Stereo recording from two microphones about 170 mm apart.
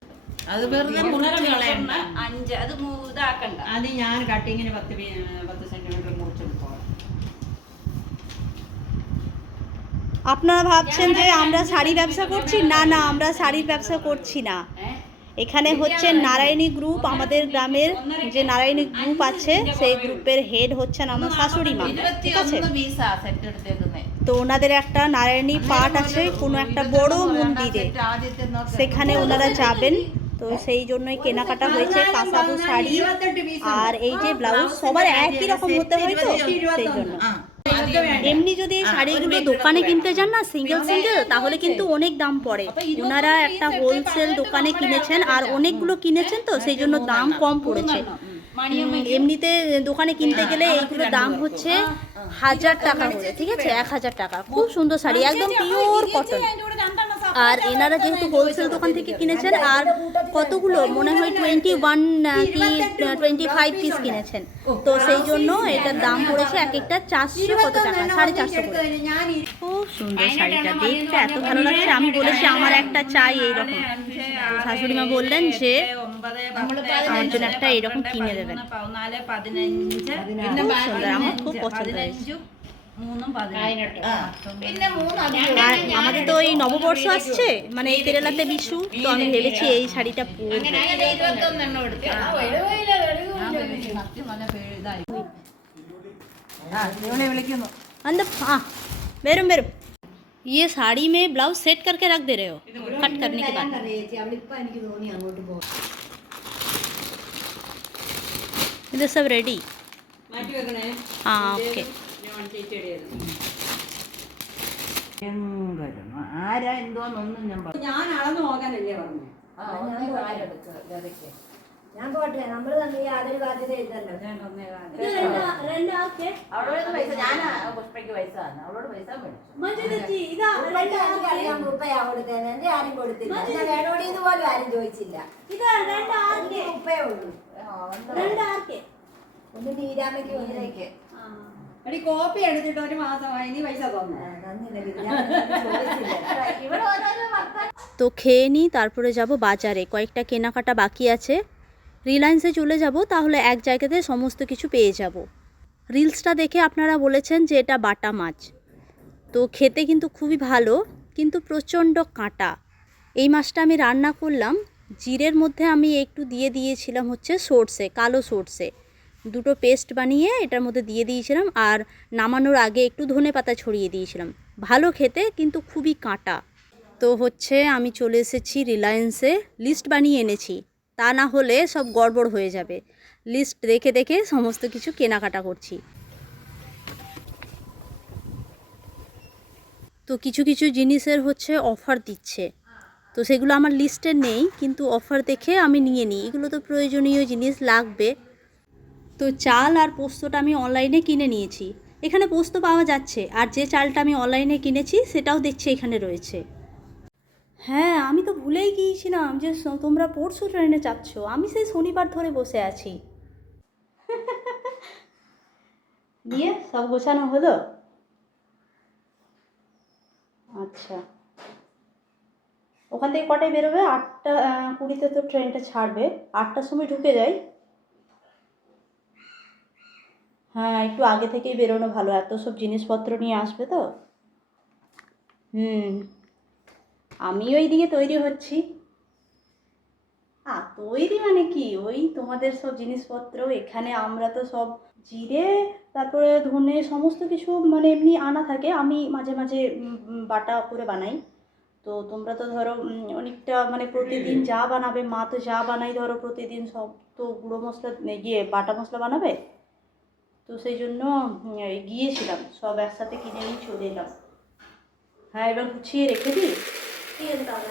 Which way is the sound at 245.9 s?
Centre (ahead or behind).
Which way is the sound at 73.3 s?
10° right (ahead or behind).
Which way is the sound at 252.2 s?
5° right (ahead or behind).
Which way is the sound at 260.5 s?
10° right (ahead or behind).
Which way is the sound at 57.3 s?
Centre (ahead or behind).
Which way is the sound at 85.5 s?
5° right (ahead or behind).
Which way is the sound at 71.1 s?
10° right (ahead or behind).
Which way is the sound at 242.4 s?
10° left (ahead or behind).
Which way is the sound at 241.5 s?
5° right (ahead or behind).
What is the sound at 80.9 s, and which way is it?
A woman's voice, centre (ahead or behind).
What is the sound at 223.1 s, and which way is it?
A woman's voice, centre (ahead or behind).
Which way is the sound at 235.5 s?
10° right (ahead or behind).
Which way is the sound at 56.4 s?
35° left (ahead or behind).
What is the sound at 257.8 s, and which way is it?
A woman's voice, 10° right (ahead or behind).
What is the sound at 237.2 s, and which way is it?
A woman's voice, 5° right (ahead or behind).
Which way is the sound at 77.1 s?
5° right (ahead or behind).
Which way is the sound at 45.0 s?
10° right (ahead or behind).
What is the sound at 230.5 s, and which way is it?
A woman's voice, 15° right (ahead or behind).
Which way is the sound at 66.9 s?
5° left (ahead or behind).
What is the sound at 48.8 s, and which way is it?
A woman's voice, 10° right (ahead or behind).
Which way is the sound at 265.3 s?
5° right (ahead or behind).